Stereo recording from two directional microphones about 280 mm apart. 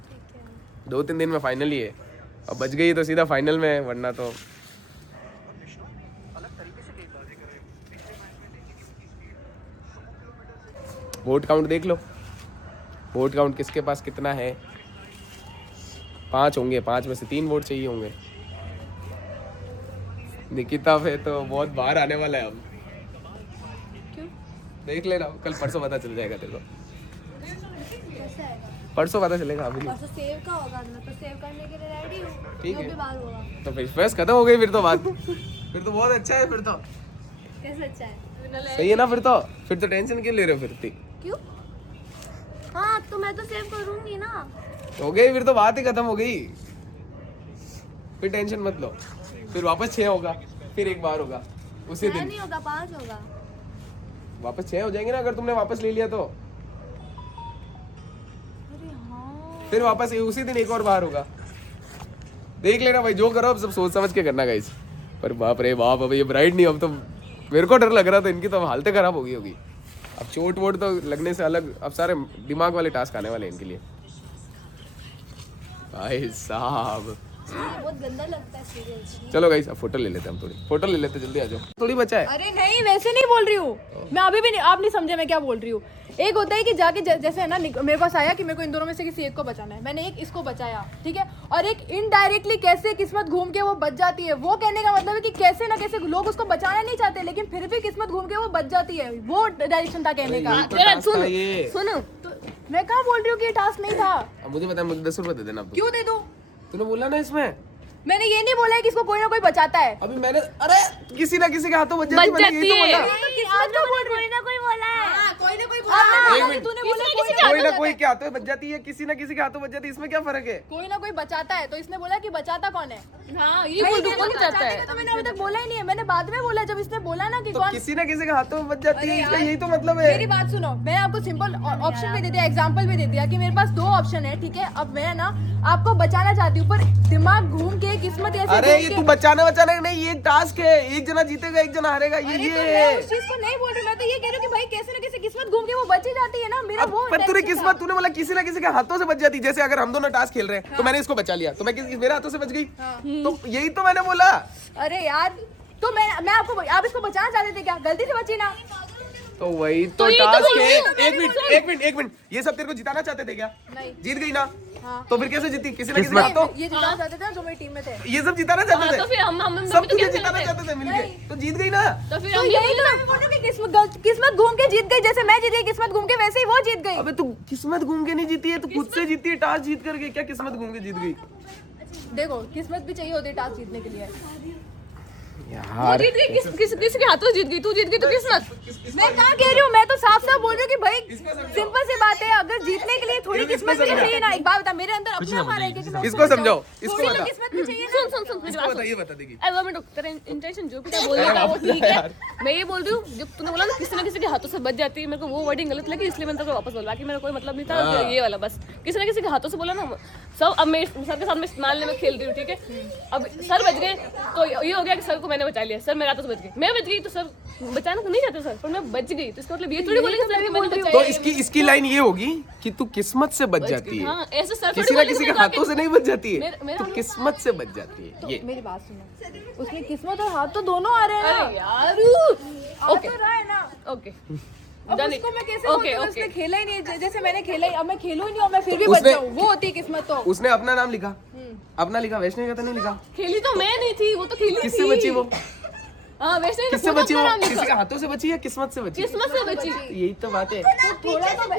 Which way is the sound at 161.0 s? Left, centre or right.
Left.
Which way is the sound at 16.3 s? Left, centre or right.
Centre.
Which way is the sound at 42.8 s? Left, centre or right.
Centre.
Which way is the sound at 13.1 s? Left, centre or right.
Centre.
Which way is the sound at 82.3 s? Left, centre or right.
Left.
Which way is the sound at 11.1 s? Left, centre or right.
Centre.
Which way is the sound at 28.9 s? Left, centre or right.
Centre.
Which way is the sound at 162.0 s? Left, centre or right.
Centre.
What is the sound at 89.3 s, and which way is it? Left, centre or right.
A woman's voice, centre.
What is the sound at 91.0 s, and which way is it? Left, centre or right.
A woman's voice, centre.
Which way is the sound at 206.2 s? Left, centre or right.
Centre.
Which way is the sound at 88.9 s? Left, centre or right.
Centre.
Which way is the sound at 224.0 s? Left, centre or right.
Centre.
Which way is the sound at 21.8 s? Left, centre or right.
Left.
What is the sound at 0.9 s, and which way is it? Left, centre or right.
Speech, centre.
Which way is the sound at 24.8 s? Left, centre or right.
Centre.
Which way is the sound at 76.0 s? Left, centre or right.
Centre.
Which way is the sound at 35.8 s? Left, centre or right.
Left.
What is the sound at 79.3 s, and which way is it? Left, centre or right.
A woman's voice, centre.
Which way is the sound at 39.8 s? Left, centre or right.
Left.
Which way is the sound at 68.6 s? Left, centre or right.
Centre.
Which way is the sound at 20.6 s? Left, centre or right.
Centre.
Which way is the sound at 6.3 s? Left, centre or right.
Centre.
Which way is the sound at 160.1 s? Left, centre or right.
Centre.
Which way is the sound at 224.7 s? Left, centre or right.
Centre.